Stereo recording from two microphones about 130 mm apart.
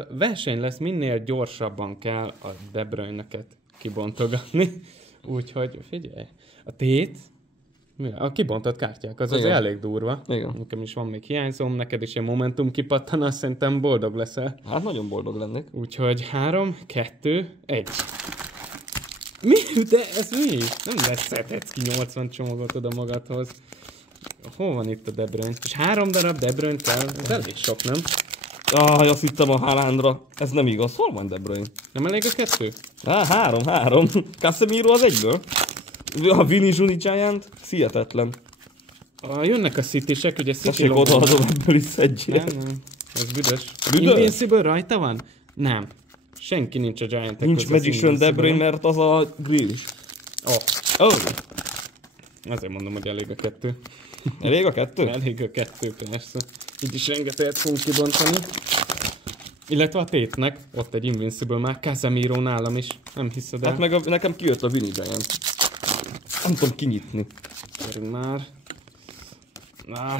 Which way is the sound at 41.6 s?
45° left (ahead or behind).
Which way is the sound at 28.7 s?
55° left (ahead or behind).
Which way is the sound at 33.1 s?
50° left (ahead or behind).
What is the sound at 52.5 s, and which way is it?
Speech, 60° right (ahead or behind).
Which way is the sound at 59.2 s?
50° right (ahead or behind).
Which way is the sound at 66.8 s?
55° left (ahead or behind).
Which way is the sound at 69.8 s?
50° right (ahead or behind).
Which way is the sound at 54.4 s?
55° left (ahead or behind).